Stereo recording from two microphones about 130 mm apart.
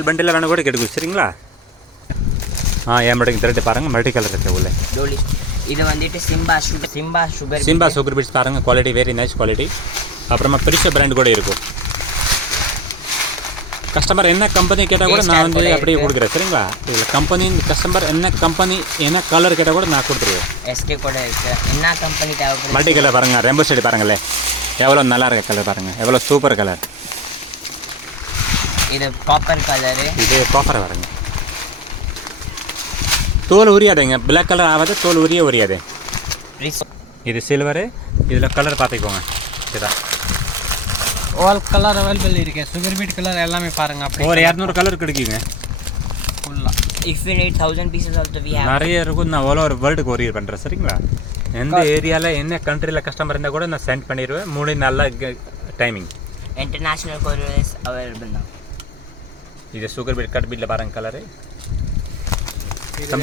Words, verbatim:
Bundle வேணால் கூட கிடைக்கும் சரிங்களா? ஆ என் மடக்கு திரட்டி பாருங்கள், மல்டி கலர் இருக்குது உள்ள. இது வந்துட்டு Simba sugar Simba sugar Simba sugar beads பாருங்கள், குவாலிட்டி வெரி நைஸ் குவாலிட்டி. அப்புறமா பெரிய பிராண்ட் கூட இருக்கும். கஸ்டமர் என்ன கம்பெனி கேட்டால் கூட நான் வந்து அப்படியே கொடுக்குறேன் சரிங்களா? இதில் கம்பெனி கஸ்டமர் என்ன கம்பெனி என்ன கலர் கேட்டால் கூட நான் கொடுத்துருவேன். எஸ்கே கூட இருக்குது. என்ன கம்பெனி தேவைப்படும்? மல்டி கலர் பாருங்கள், ரெம்போ சைடு பாருங்களே எவ்வளோ நல்லா இருக்க கலர் பாருங்கள், எவ்வளோ சூப்பர் கலர். இது காப்பர் கலரு, இது காப்பர் பாருங்க. தோல் உரியாதுங்க, பிளாக் கலர் ஆகாது, தோல் உரிய உரியாது. இது சில்வரு, இதில் கலர் பார்த்துக்கோங்க. இதுதான் ஆல் கலர் அவைலபிள் இருக்குது. சுகர் பீட் கலர் எல்லாமே பாருங்கள். அப்படி ஒரு இரநூறு கலர் கிடைக்குங்க ஃபுல்லாக. Infinite thousand pieces also we have. நிறைய இருக்கும். நான் ஆல் ஓவர் வேர்ல்டு கொரியர் பண்ணுறேன் சரிங்களா? எந்த ஏரியாவில் என்ன கண்ட்ரியில் கஸ்டமர் இருந்தால் கூட நான் சென்ட் பண்ணிடுவேன். மூணு நாளில் டைமிங். இன்டர்நேஷ்னல் கொரியர்ஸ் அவைலபிள் தான். இது சுகர் பீட் கட் பீட்டில் பாருங்கள் கலரு.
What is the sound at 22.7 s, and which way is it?
Speech, 35° right (ahead or behind).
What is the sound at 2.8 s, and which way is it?
Speech, 15° right (ahead or behind).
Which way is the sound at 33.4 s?
30° right (ahead or behind).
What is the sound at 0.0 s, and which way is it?
Speech, 15° left (ahead or behind).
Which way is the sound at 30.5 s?
30° right (ahead or behind).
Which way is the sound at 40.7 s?
20° right (ahead or behind).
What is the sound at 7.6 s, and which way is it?
Speech, 30° right (ahead or behind).